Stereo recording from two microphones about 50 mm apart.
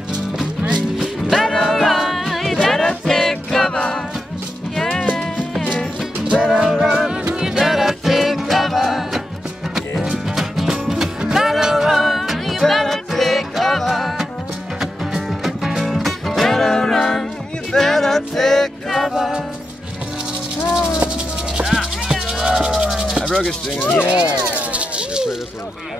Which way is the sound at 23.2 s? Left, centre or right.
Centre.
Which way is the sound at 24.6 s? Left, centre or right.
Right.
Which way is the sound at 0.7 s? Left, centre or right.
Centre.